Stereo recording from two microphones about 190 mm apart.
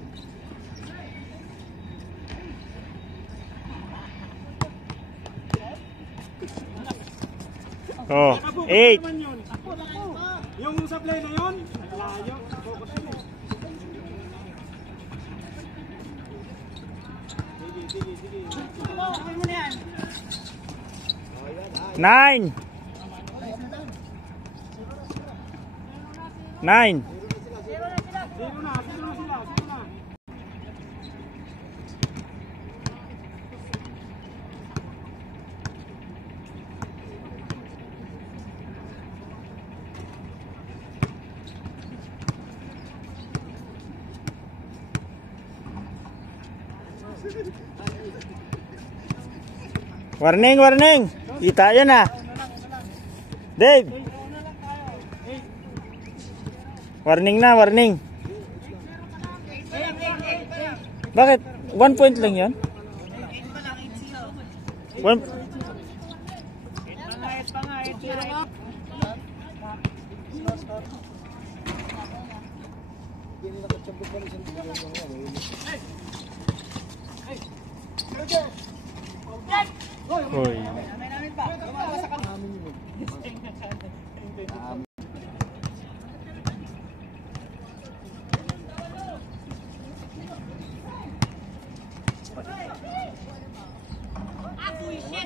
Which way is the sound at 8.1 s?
10° right (ahead or behind).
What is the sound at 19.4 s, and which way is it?
Speech, centre (ahead or behind).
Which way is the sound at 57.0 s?
15° left (ahead or behind).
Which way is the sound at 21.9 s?
10° right (ahead or behind).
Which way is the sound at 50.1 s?
15° left (ahead or behind).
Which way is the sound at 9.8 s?
30° left (ahead or behind).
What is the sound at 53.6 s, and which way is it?
A man's voice, 15° left (ahead or behind).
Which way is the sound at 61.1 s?
20° left (ahead or behind).